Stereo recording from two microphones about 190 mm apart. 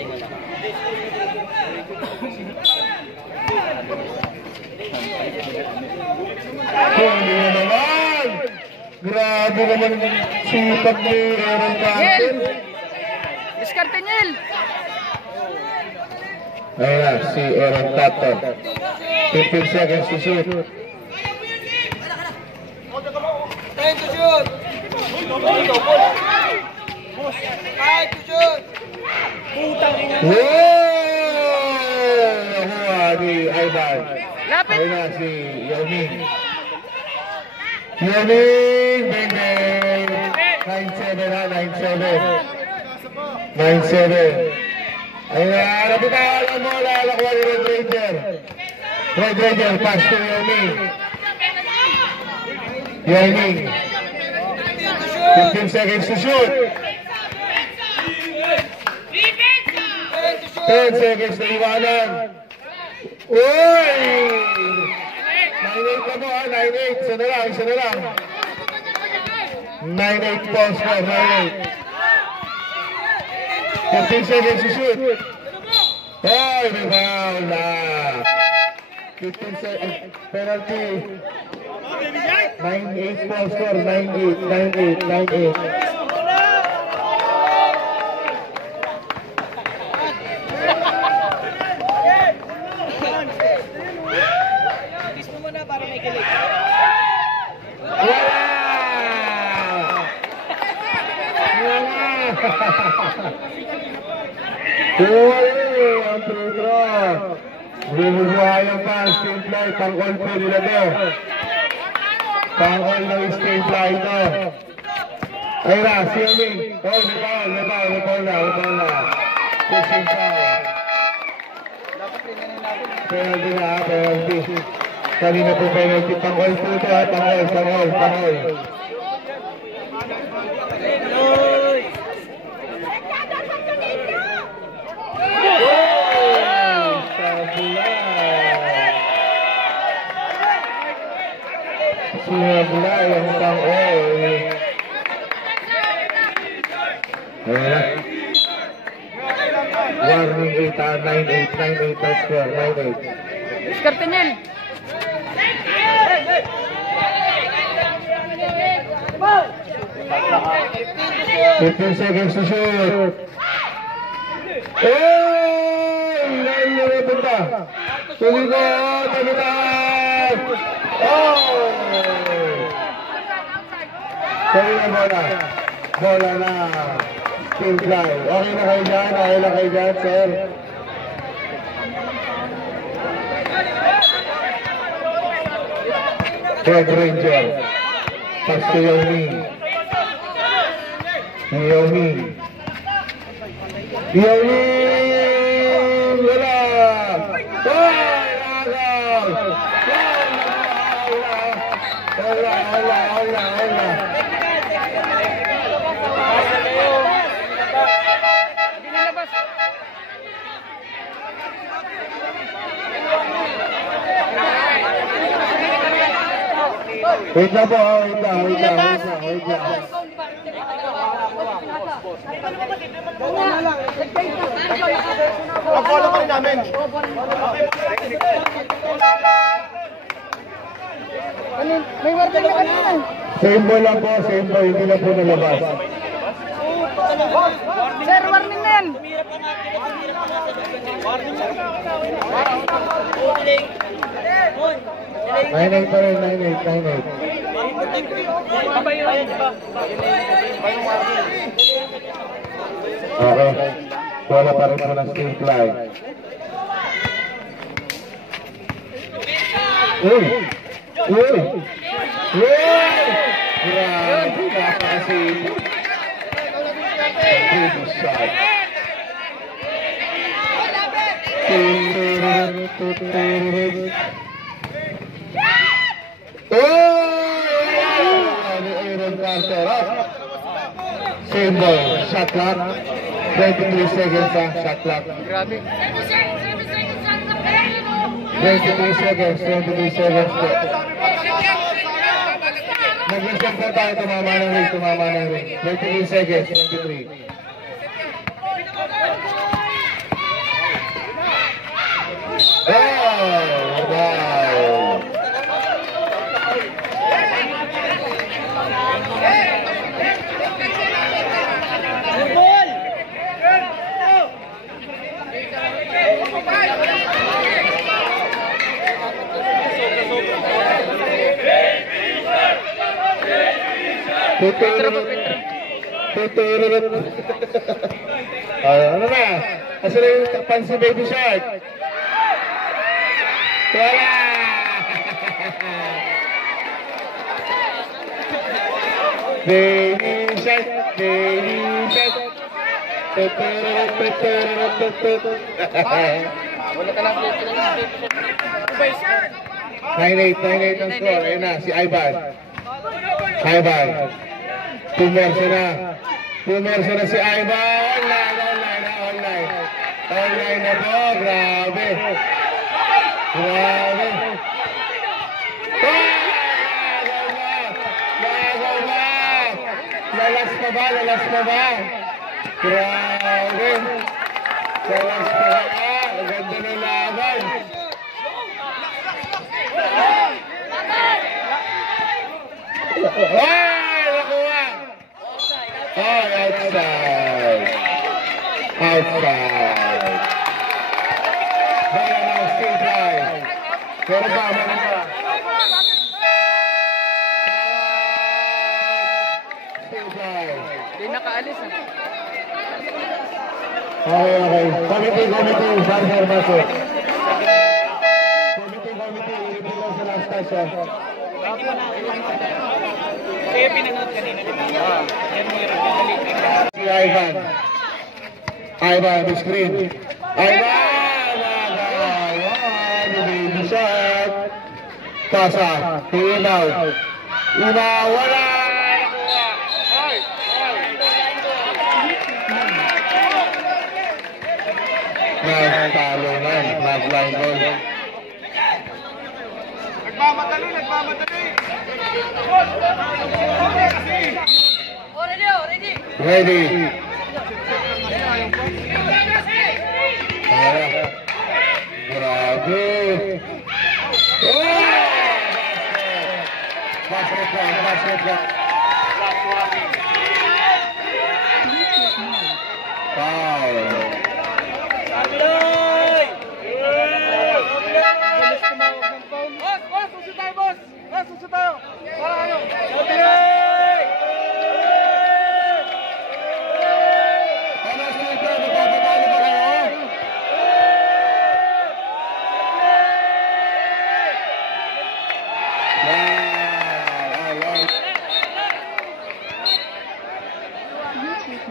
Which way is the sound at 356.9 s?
20° right (ahead or behind).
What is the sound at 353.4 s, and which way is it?
Speech, 20° right (ahead or behind).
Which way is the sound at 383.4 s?
15° right (ahead or behind).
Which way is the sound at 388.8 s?
20° right (ahead or behind).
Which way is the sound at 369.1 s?
15° right (ahead or behind).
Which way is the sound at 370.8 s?
20° right (ahead or behind).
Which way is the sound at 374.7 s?
25° right (ahead or behind).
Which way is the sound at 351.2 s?
20° right (ahead or behind).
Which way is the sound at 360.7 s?
20° right (ahead or behind).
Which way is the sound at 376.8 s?
20° right (ahead or behind).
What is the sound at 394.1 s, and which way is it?
Run, 20° right (ahead or behind).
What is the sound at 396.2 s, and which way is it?
Music, 35° right (ahead or behind).